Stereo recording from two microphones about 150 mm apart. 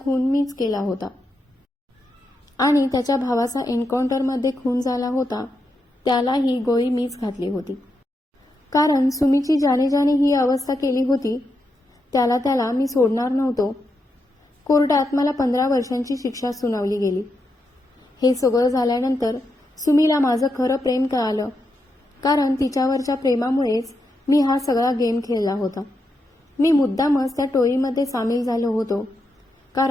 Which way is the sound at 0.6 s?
25° left (ahead or behind).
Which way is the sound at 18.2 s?
25° left (ahead or behind).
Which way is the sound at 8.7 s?
25° left (ahead or behind).